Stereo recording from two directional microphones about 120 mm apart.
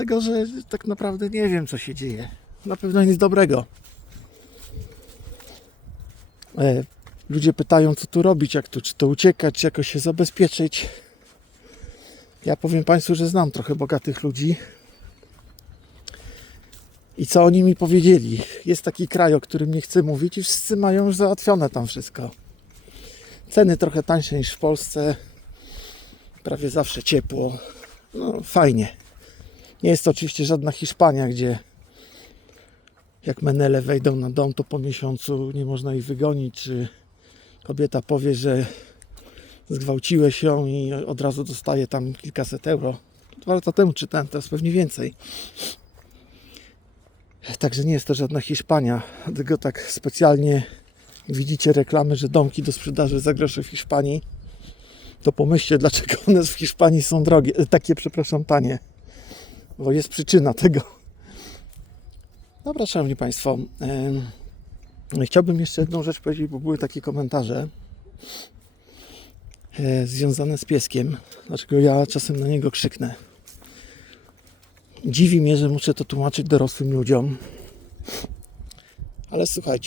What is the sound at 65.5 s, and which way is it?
Speech, 30° left (ahead or behind).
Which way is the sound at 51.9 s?
50° left (ahead or behind).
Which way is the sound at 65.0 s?
65° left (ahead or behind).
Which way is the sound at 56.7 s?
40° left (ahead or behind).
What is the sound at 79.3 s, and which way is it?
Speech, 85° left.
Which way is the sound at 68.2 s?
40° left (ahead or behind).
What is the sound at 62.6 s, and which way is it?
Speech, 45° left (ahead or behind).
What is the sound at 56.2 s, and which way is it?
Speech, 75° left (ahead or behind).